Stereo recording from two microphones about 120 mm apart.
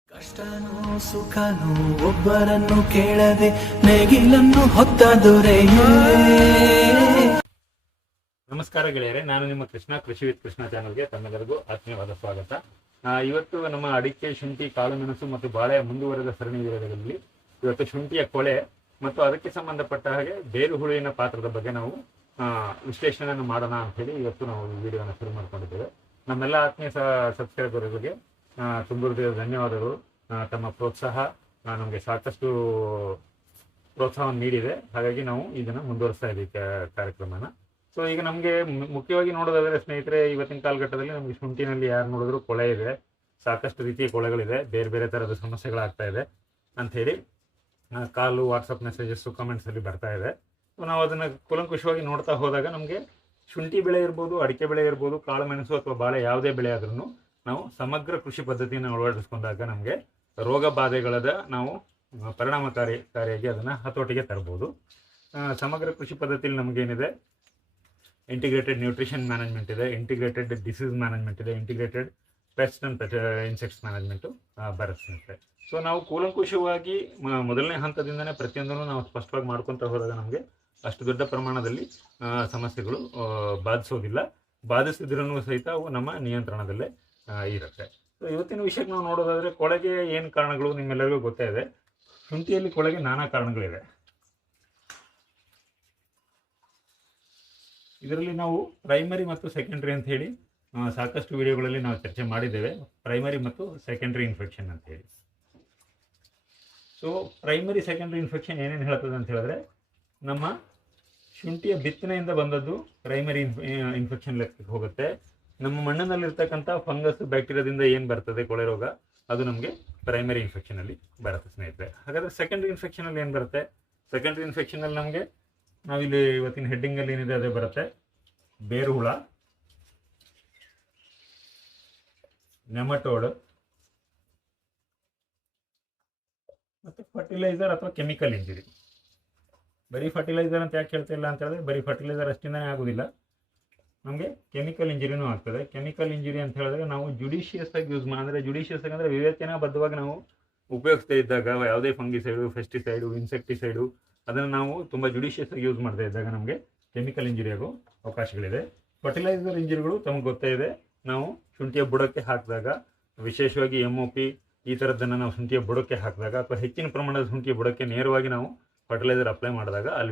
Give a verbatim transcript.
ಕಷ್ಟನೋ ಸುಖನೋ ಒಬ್ಬರನ್ನು ಕೇಳದೆ ನೇಗಿಲನ್ನು ಹೊತ್ತ ದೊರೆಯೇ. ನಮಸ್ಕಾರ ಗೆಳೆಯರೆ, ನಾನು ನಿಮ್ಮ ಕೃಷ್ಣ ಕೃಷಿ ವಿತ್ ಕೃಷ್ಣ ಚಾನಲ್ಗೆ ತಮ್ಮೆಲ್ಲರಿಗೂ ಆತ್ಮೀಯವಾದ ಸ್ವಾಗತ. ಇವತ್ತು ನಮ್ಮ ಅಡಿಕೆ, ಶುಂಠಿ, ಕಾಳು ಮೆಣಸು ಮತ್ತು ಬಾಳೆ ಮುಂದುವರೆದ ಸರಣಿ ವಿಡಿಯೋದಲ್ಲಿ ಇವತ್ತು ಶುಂಠಿಯ ಕೊಳೆ ಮತ್ತು ಅದಕ್ಕೆ ಸಂಬಂಧಪಟ್ಟ ಹಾಗೆ ಬೇರು ಹುಳುವಿನ ಪಾತ್ರದ ಬಗ್ಗೆ ನಾವು ವಿಶ್ಲೇಷಣೆಯನ್ನು ಮಾಡೋಣ ಅಂತ ಹೇಳಿ ಇವತ್ತು ನಾವು ಈ ವಿಡಿಯೋನ ಶುರು ಮಾಡ್ಕೊಂಡಿದ್ದೇವೆ. ನಮ್ಮೆಲ್ಲ ಆತ್ಮೀಯ ಸಬ್ಸ್ಕ್ರೈಬರ್ಗಳಿಗೆ ತುಂಬ ಧನ್ಯವಾದಗಳು. ತಮ್ಮ ಪ್ರೋತ್ಸಾಹ ನಮಗೆ ಸಾಕಷ್ಟು ಪ್ರೋತ್ಸಾಹವನ್ನು ನೀಡಿದೆ, ಹಾಗಾಗಿ ನಾವು ಇದನ್ನು ಮುಂದುವರಿಸ್ತಾ ಇದ್ದೀವಿ ಕಾರ್ಯಕ್ರಮನ. ಸೊ ಈಗ ನಮಗೆ ಮುಖ್ಯವಾಗಿ ನೋಡೋದಾದರೆ ಸ್ನೇಹಿತರೆ, ಇವತ್ತಿನ ಕಾಲಘಟ್ಟದಲ್ಲಿ ನಮಗೆ ಶುಂಠಿನಲ್ಲಿ ಯಾರು ನೋಡಿದ್ರು ಕೊಳೆ ಇದೆ, ಸಾಕಷ್ಟು ರೀತಿಯ ಕೊಳೆಗಳಿದೆ, ಬೇರೆ ಬೇರೆ ಥರದ ಸಮಸ್ಯೆಗಳಾಗ್ತಾ ಇದೆ ಅಂಥೇಳಿ ಕಾಲು ವಾಟ್ಸಪ್ ಮೆಸೇಜಸ್ಸು ಕಮೆಂಟ್ಸಲ್ಲಿ ಬರ್ತಾ ಇದೆ. ಸೊ ನಾವು ಅದನ್ನು ಕೂಲಂಕುಷವಾಗಿ ನೋಡ್ತಾ ಹೋದಾಗ ನಮಗೆ ಶುಂಠಿ ಬೆಳೆ ಇರ್ಬೋದು, ಅಡಿಕೆ ಬೆಳೆ ಇರ್ಬೋದು, ಕಾಳು ಮೆಣಸು ಅಥವಾ ಬಾಳೆ ಯಾವುದೇ ಬೆಳೆ ಆದ್ರೂ ನಾವು ಸಮಗ್ರ ಕೃಷಿ ಪದ್ಧತಿಯನ್ನು ಅಳವಡಿಸ್ಕೊಂಡಾಗ ನಮಗೆ ರೋಗ ಬಾಧೆಗಳದ ನಾವು ಪರಿಣಾಮಕಾರಿಯಾಗಿ ಅದನ್ನು ಹತೋಟಿಗೆ ತರ್ಬೋದು. ಸಮಗ್ರ ಕೃಷಿ ಪದ್ಧತಿಯಲ್ಲಿ ನಮಗೇನಿದೆ, ಇಂಟಿಗ್ರೇಟೆಡ್ ನ್ಯೂಟ್ರಿಷನ್ ಮ್ಯಾನೇಜ್ಮೆಂಟ್ ಇದೆ, ಇಂಟಿಗ್ರೇಟೆಡ್ ಡಿಸೀಸ್ ಮ್ಯಾನೇಜ್ಮೆಂಟ್ ಇದೆ, integrated pest and insects management ಬರುತ್ತೆ. ಸೊ ನಾವು ಕೂಲಂಕುಷವಾಗಿ ಮೊದಲನೇ ಹಂತದಿಂದನೇ ಪ್ರತಿಯೊಂದನ್ನು ನಾವು ಸ್ಪಷ್ಟವಾಗಿ ಮಾಡ್ಕೊತ ಹೋದಾಗ ನಮಗೆ ಅಷ್ಟು ದೊಡ್ಡ ಪ್ರಮಾಣದಲ್ಲಿ ಸಮಸ್ಯೆಗಳು ಬಾಧಿಸೋದಿಲ್ಲ, ಬಾಧಿಸಿದ್ರೂ ಸಹಿತ ಅವು ನಮ್ಮ ನಿಯಂತ್ರಣದಲ್ಲೇ ಇರುತ್ತೆ. ಸೊ ಇವತ್ತಿನ ವಿಷಯಕ್ಕೆ ನಾವು ನೋಡೋದಾದರೆ ಕೊಳೆಗೆ ಏನು ಕಾರಣಗಳು ನಿಮ್ಮೆಲ್ಲರಿಗೂ ಗೊತ್ತೇ ಇದೆ. ಶುಂಠಿಯಲ್ಲಿ ಕೊಳೆಗೆ ನಾನಾ ಕಾರಣಗಳಿವೆ. ಇದರಲ್ಲಿ ನಾವು ಪ್ರೈಮರಿ ಮತ್ತು ಸೆಕೆಂಡ್ರಿ ಅಂತ ಹೇಳಿ ಸಾಕಷ್ಟು ವಿಡಿಯೋಗಳಲ್ಲಿ ನಾವು ಚರ್ಚೆ ಮಾಡಿದ್ದೇವೆ, ಪ್ರೈಮರಿ ಮತ್ತು ಸೆಕೆಂಡ್ರಿ ಇನ್ಫೆಕ್ಷನ್ ಅಂತ ಹೇಳಿ. ಸೊ ಪ್ರೈಮರಿ ಸೆಕೆಂಡ್ರಿ ಇನ್ಫೆಕ್ಷನ್ ಏನೇನು ಹೇಳ್ತದೆ ಅಂತ ಹೇಳಿದ್ರೆ, ನಮ್ಮ ಶುಂಠಿಯ ಬಿತ್ತನೆಯಿಂದ ಬಂದದ್ದು ಪ್ರೈಮರಿ ಇನ್ಫೆಕ್ಷನ್ ಲೆಕ್ಕಕ್ಕೆ ಹೋಗುತ್ತೆ. ನಮ್ಮ ಮಣ್ಣಿನಲ್ಲಿರ್ತಕ್ಕಂಥ ಫಂಗಸ್ ಬ್ಯಾಕ್ಟೀರಿಯಾದಿಂದ ಏನು ಬರ್ತದೆ ಕೊಳೆ ರೋಗ, ಅದು ನಮಗೆ ಪ್ರೈಮರಿ ಇನ್ಫೆಕ್ಷನಲ್ಲಿ ಬರುತ್ತೆ ಸ್ನೇಹಿತರೆ. ಹಾಗಾದರೆ ಸೆಕೆಂಡ್ರಿ ಇನ್ಫೆಕ್ಷನಲ್ಲಿ ಏನು ಬರುತ್ತೆ? ಸೆಕೆಂಡ್ರಿ ಇನ್ಫೆಕ್ಷನಲ್ಲಿ ನಮಗೆ ನಾವಿಲ್ಲಿ ಇವತ್ತಿನ ಹೆಡ್ಡಿಂಗಲ್ಲಿ ಏನಿದೆ ಅದೇ ಬರುತ್ತೆ, ಬೇರು ಹುಳ, ನೆಮಟೋಡ್ ಮತ್ತು ಫರ್ಟಿಲೈಸರ್ ಅಥವಾ ಕೆಮಿಕಲ್ ಇಂಜುರಿ. ಬರೀ ಫರ್ಟಿಲೈಸರ್ ಅಂತ ಯಾಕೆ ಹೇಳ್ತಾ ಇಲ್ಲ ಅಂತ ಹೇಳಿದ್ರೆ, ಬರೀ ಫರ್ಟಿಲೈಸರ್ ಅಷ್ಟಿಂದನೇ ಆಗೋದಿಲ್ಲ, ನಮಗೆ ಕೆಮಿಕಲ್ ಇಂಜುರಿನೂ ಆಗ್ತದೆ. ಕೆಮಿಕಲ್ ಇಂಜುರಿ ಅಂತ ಹೇಳಿದ್ರೆ ನಾವು ಜುಡಿಷಿಯಸ್ ಆಗಿ ಯೂಸ್ ಮಾಡಿ, ಅಂದರೆ ಜುಡಿಷಿಯಸ್ ಆಗಿ ಅಂದರೆ ವಿವೇಚನಾಬದ್ಧವಾಗಿ ನಾವು ಉಪಯೋಗಿಸ್ತಾ ಇದ್ದಾಗ, ಯಾವುದೇ ಫಂಗಿಸೈಡು, ಫೆಸ್ಟಿಸೈಡು, ಇನ್ಸೆಕ್ಟಿಸೈಡು ಅದನ್ನು ನಾವು ತುಂಬ ಜುಡಿಷಿಯಸ್ ಆಗಿ ಯೂಸ್ ಮಾಡ್ತಾ ಇದ್ದಾಗ ನಮಗೆ ಕೆಮಿಕಲ್ ಇಂಜುರಿ ಆಗೋ ಅವಕಾಶಗಳಿದೆ. ಫರ್ಟಿಲೈಸರ್ ಇಂಜುರಿಗಳು ತಮಗೆ ಗೊತ್ತೇ ಇದೆ, ನಾವು ಶುಂಠಿಯ ಬುಡಕ್ಕೆ ಹಾಕಿದಾಗ, ವಿಶೇಷವಾಗಿ ಎಮ್ ಒ ಪಿ ಈ ಥರದ್ದನ್ನು ನಾವು ಶುಂಠಿಯ ಬುಡಕ್ಕೆ ಹಾಕಿದಾಗ ಅಥವಾ ಹೆಚ್ಚಿನ ಪ್ರಮಾಣದ ಶುಂಠಿಯ ಬುಡಕ್ಕೆ ನೇರವಾಗಿ ನಾವು ಫರ್ಟಿಲೈಸರ್ ಅಪ್ಲೈ ಮಾಡಿದಾಗ ಅಲ್ಲಿ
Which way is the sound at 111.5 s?
5° right (ahead or behind).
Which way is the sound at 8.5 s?
40° left (ahead or behind).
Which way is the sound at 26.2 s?
15° left (ahead or behind).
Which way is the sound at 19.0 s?
10° left (ahead or behind).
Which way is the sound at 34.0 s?
20° left (ahead or behind).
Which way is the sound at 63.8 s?
15° left (ahead or behind).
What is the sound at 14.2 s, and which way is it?
Speech, 25° left (ahead or behind).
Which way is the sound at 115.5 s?
20° left (ahead or behind).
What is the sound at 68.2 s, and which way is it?
Speech, 10° left (ahead or behind).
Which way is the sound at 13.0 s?
10° left (ahead or behind).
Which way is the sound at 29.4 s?
15° left (ahead or behind).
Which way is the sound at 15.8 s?
5° left (ahead or behind).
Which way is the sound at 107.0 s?
Centre (ahead or behind).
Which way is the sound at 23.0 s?
10° left (ahead or behind).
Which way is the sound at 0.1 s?
Centre (ahead or behind).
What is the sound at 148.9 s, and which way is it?
Speech, 15° left (ahead or behind).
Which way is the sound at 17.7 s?
10° left (ahead or behind).